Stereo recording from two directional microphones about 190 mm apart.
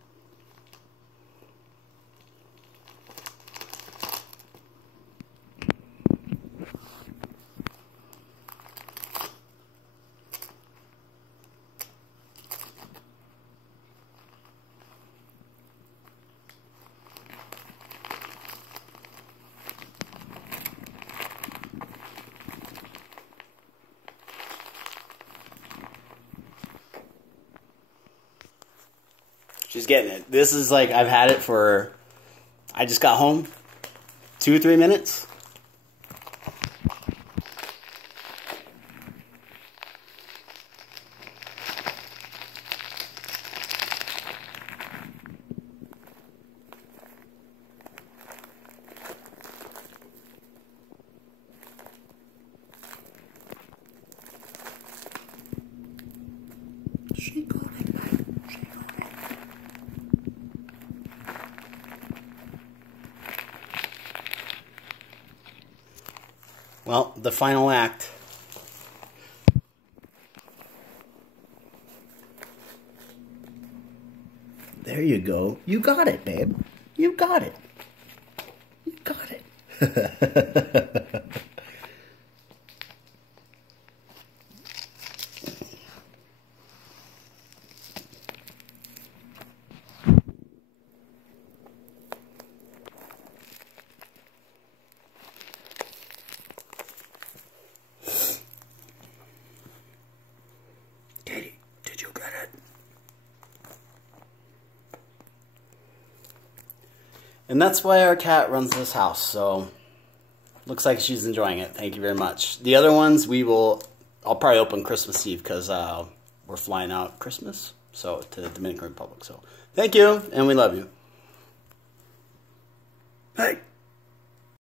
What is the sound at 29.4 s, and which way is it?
Speech, 10° left (ahead or behind).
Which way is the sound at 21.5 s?
Centre (ahead or behind).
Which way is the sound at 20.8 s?
5° right (ahead or behind).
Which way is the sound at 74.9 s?
65° right (ahead or behind).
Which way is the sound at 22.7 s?
Centre (ahead or behind).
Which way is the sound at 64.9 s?
Centre (ahead or behind).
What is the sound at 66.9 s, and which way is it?
Speech, 5° right (ahead or behind).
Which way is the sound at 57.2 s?
55° right (ahead or behind).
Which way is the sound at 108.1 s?
Centre (ahead or behind).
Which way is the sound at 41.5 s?
15° left (ahead or behind).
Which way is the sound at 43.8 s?
15° left (ahead or behind).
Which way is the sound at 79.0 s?
55° right (ahead or behind).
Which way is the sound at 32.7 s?
5° left (ahead or behind).